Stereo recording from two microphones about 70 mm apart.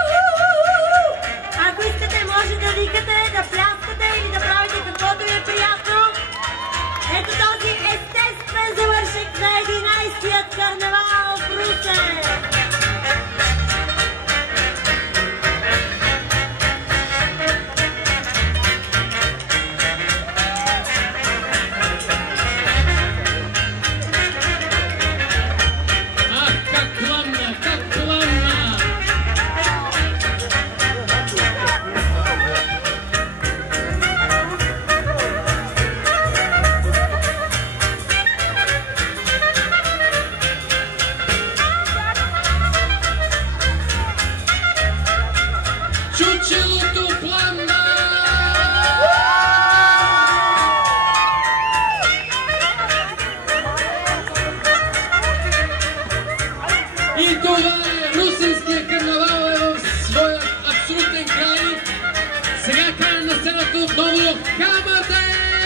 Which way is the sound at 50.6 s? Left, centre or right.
Left.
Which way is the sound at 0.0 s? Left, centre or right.
Right.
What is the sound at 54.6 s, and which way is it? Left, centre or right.
Music, right.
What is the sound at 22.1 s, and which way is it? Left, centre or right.
Music, right.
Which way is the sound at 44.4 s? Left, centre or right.
Right.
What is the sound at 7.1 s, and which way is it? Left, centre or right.
Music, right.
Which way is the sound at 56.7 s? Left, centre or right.
Right.